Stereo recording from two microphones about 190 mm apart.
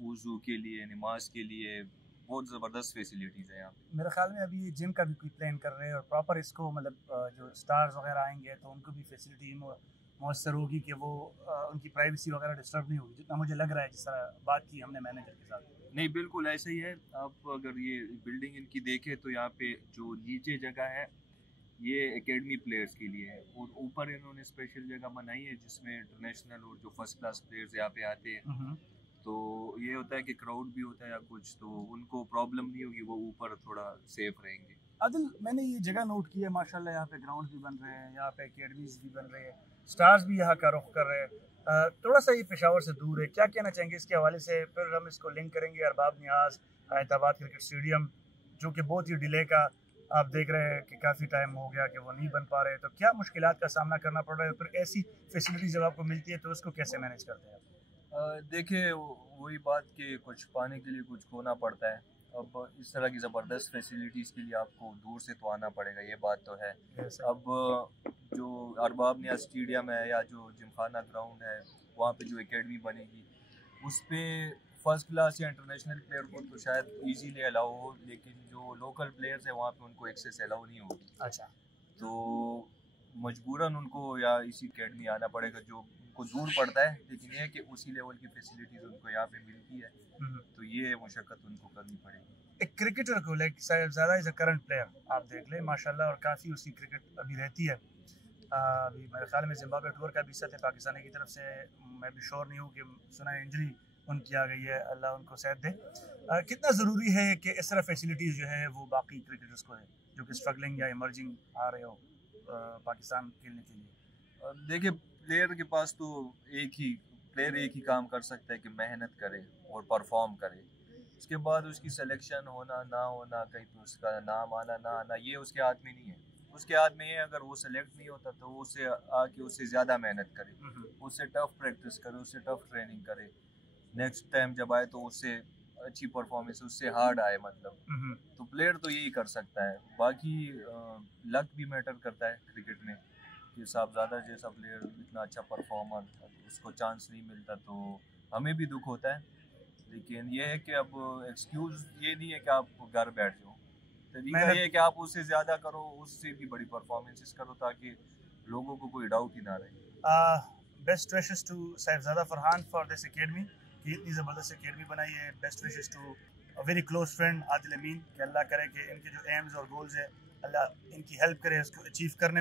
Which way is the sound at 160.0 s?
15° right (ahead or behind).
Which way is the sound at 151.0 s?
5° left (ahead or behind).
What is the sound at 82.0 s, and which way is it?
Speech, 5° left (ahead or behind).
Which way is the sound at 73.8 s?
5° left (ahead or behind).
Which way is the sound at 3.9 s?
20° right (ahead or behind).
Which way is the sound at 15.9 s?
5° left (ahead or behind).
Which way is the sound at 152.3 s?
5° left (ahead or behind).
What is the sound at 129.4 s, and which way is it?
Speech, 5° left (ahead or behind).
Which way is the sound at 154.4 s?
5° left (ahead or behind).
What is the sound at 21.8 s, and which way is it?
Speech, 10° left (ahead or behind).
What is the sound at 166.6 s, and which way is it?
A man's voice, 15° right (ahead or behind).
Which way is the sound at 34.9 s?
20° right (ahead or behind).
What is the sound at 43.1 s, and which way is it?
Speech, 10° right (ahead or behind).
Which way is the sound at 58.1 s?
5° left (ahead or behind).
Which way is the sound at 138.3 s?
5° left (ahead or behind).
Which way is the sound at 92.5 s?
15° right (ahead or behind).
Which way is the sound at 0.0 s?
Centre (ahead or behind).